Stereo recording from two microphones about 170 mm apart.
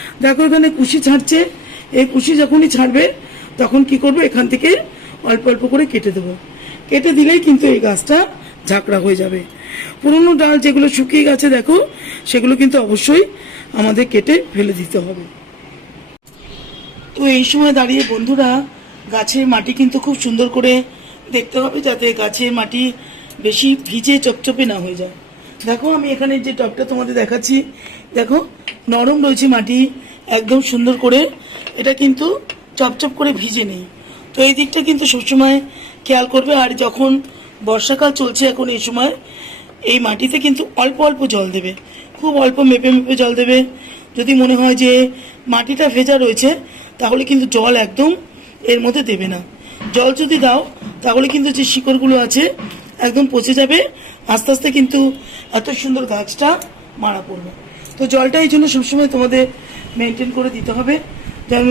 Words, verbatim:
দেখো এখানে কুশি ছাড়ছে, এই কুশি যখনই ছাড়বে তখন কি করবো, এখান থেকে অল্প অল্প করে কেটে দেবো। কেটে দিলেই কিন্তু এই গাছটা ঝাঁকড়া হয়ে যাবে। পুরনো ডাল যেগুলো শুকিয়ে গেছে দেখো, সেগুলো কিন্তু অবশ্যই আমাদের কেটে ফেলে দিতে হবে। তো এই সময় দাঁড়িয়ে বন্ধুরা, গাছের মাটি কিন্তু খুব সুন্দর করে দেখতে হবে, যাতে গাছের মাটি বেশি ভিজে চপচপে না হয়ে যায়। দেখো আমি এখানে যে টবটা তোমাদের দেখাচ্ছি, দেখো নরম রয়েছে মাটি, একদম সুন্দর করে, এটা কিন্তু চপচপ করে ভিজে নেই। তো এই দিকটা কিন্তু সবসময় খেয়াল করবে। আর যখন বর্ষাকাল চলছে এখন, এই সময় এই মাটিতে কিন্তু অল্প অল্প জল দেবে, খুব অল্প মেপে মেপে জল দেবে। যদি মনে হয় যে মাটিটা ভেজা রয়েছে, তাহলে কিন্তু জল একদম এর মধ্যে দেবে না। জল যদি দাও তাহলে কিন্তু যে শিকড়গুলো আছে একদম পচে যাবে, আস্তে আস্তে কিন্তু এত সুন্দর গাছটা মারা পড়বে। তো জলটা এই জন্য সবসময় তোমাদের মেনটেন করে দিতে হবে।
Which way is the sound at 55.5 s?
40° right (ahead or behind).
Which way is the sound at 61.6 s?
55° right (ahead or behind).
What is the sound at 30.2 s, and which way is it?
Speech, 40° right (ahead or behind).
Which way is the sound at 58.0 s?
70° right (ahead or behind).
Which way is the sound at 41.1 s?
45° right (ahead or behind).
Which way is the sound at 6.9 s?
45° left (ahead or behind).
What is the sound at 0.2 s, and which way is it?
Speech, 80° left.